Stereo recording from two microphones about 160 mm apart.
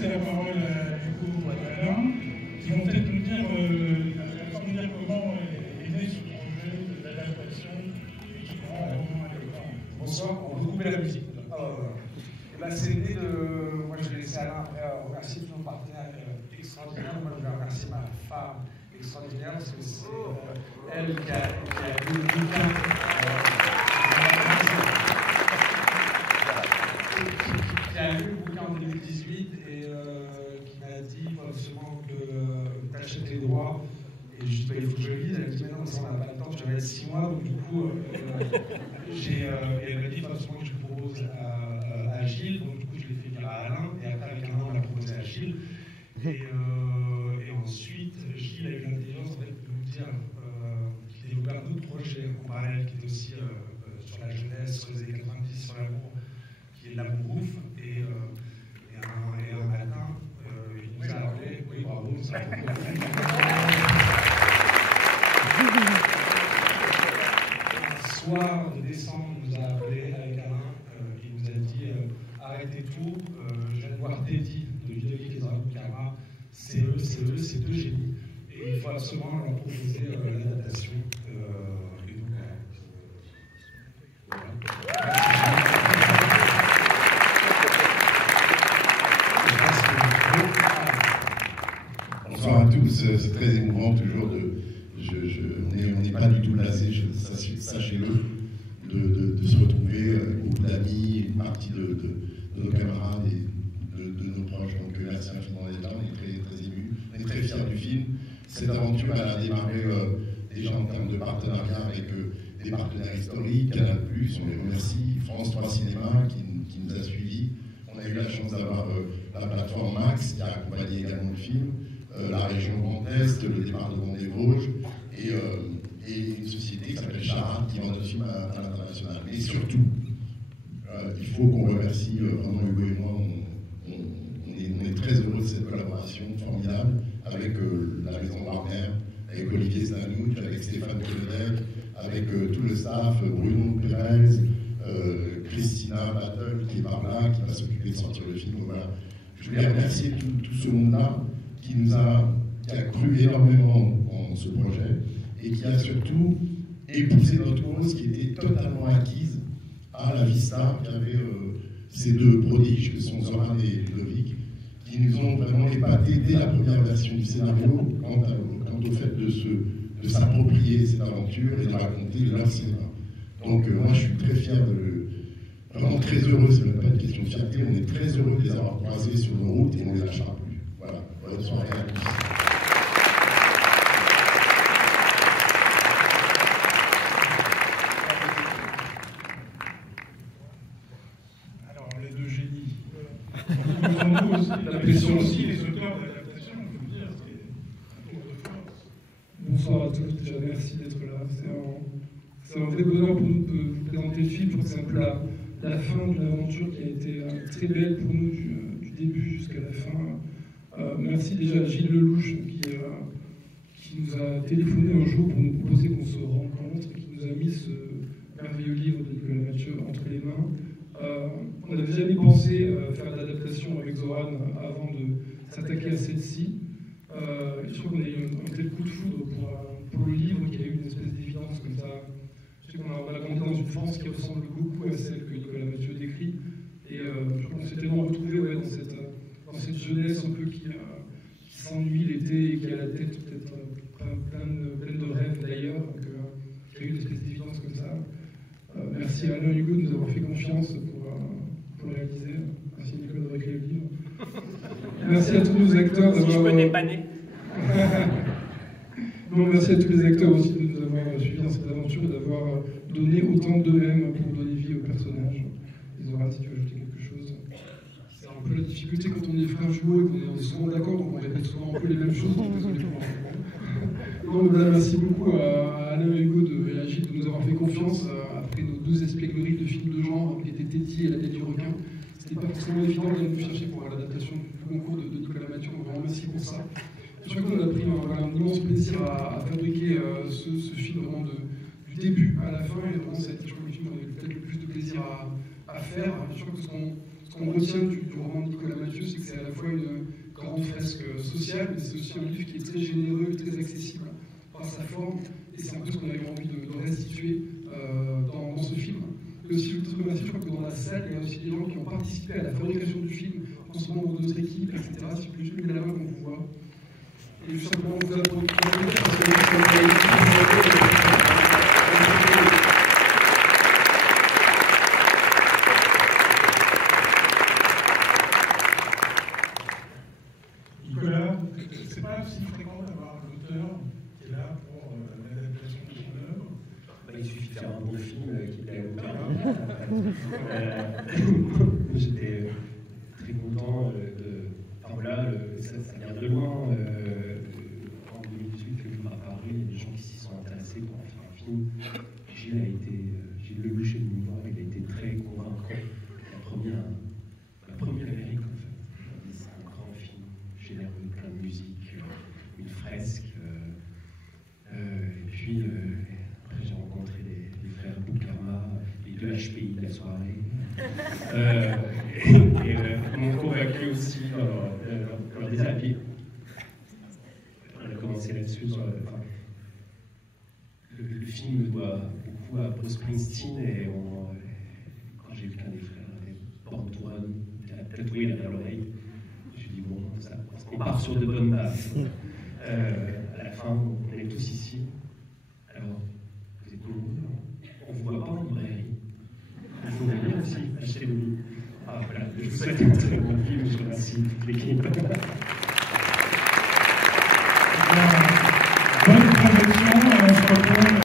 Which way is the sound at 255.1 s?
5° left (ahead or behind).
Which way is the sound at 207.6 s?
10° left (ahead or behind).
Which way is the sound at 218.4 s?
10° left (ahead or behind).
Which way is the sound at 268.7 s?
30° left (ahead or behind).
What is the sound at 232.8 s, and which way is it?
A man's voice, 10° left (ahead or behind).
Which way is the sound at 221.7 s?
10° left (ahead or behind).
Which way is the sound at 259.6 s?
5° left (ahead or behind).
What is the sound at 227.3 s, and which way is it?
Mantra, 10° left (ahead or behind).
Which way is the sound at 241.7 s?
10° left (ahead or behind).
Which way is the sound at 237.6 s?
10° left (ahead or behind).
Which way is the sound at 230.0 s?
15° left (ahead or behind).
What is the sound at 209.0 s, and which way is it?
A man's voice, 5° left (ahead or behind).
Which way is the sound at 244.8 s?
10° left (ahead or behind).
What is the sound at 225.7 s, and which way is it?
A man's voice, 10° left (ahead or behind).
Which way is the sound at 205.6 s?
10° left (ahead or behind).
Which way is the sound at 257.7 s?
20° left (ahead or behind).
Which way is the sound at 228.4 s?
10° left (ahead or behind).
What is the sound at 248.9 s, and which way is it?
A man's voice, 10° left (ahead or behind).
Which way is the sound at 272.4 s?
45° right (ahead or behind).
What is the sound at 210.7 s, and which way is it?
A man's voice, 10° left (ahead or behind).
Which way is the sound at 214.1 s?
10° left (ahead or behind).